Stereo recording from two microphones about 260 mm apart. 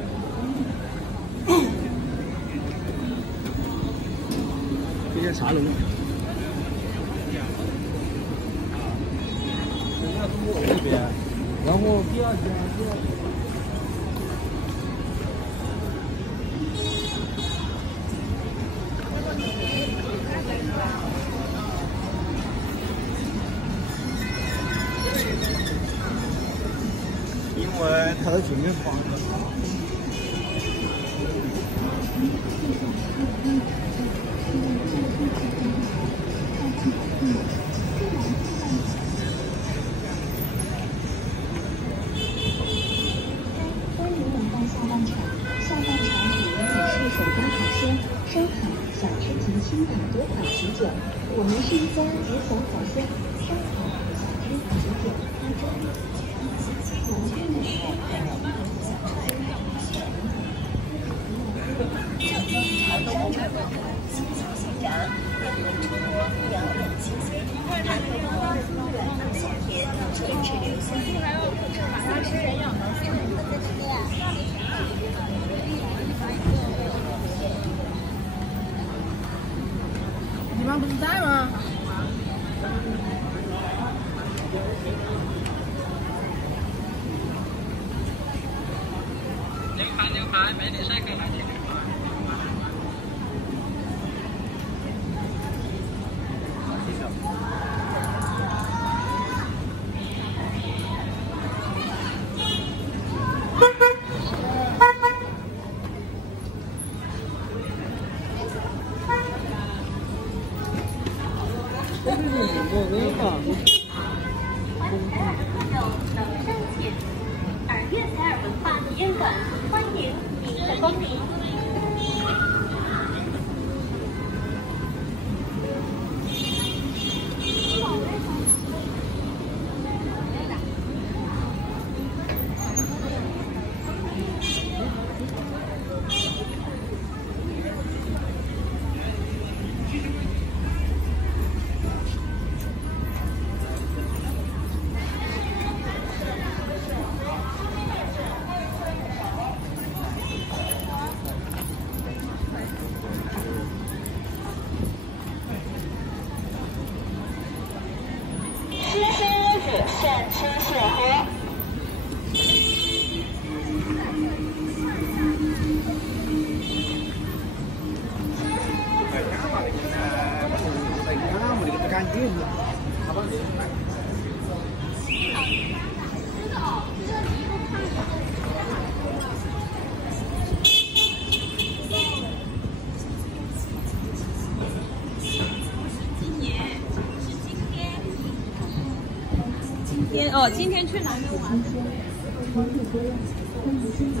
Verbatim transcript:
这些茶楼。 这边，然后第二家是。因为它的局面方式。我们是一家只小海鲜、烧烤、小吃、甜点、花粥。我们店的是海南小菜、潮汕传统新奇现炸，面红出锅，咬两清鲜，还有锅软嫩香甜，唇齿留香，有口正扎实，正的在这边。 你妈不是在吗？牛排牛排，美女帅哥来点牛排。耳粤采尔文化体验馆，欢迎您的光临。现吃现喝。今天哦，今天去哪里玩？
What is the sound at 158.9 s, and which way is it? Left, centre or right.
Vehicle, left.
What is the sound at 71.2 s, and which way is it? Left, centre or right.
Vehicle, left.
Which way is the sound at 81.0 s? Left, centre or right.
Centre.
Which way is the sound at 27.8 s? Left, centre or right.
Centre.